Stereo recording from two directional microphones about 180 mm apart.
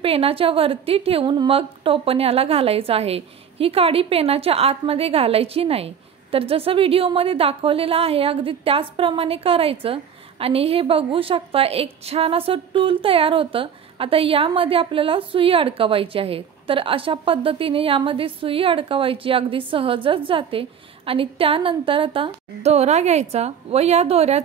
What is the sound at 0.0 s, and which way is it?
A woman's voice, 30° right (ahead or behind).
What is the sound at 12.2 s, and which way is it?
A woman's voice, 30° right (ahead or behind).